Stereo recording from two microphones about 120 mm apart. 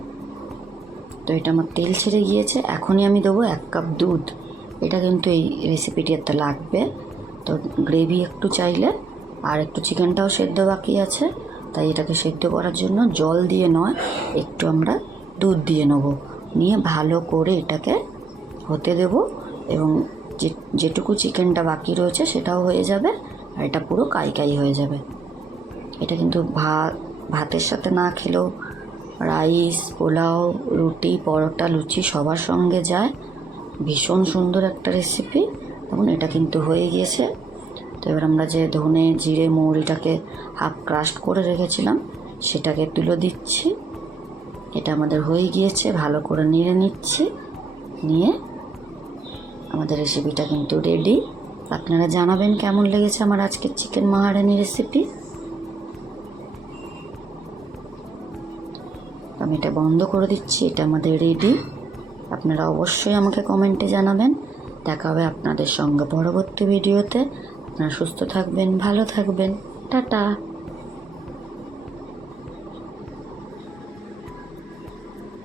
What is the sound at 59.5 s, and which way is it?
Speech, 25° right (ahead or behind).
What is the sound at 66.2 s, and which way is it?
Speech, 25° right (ahead or behind).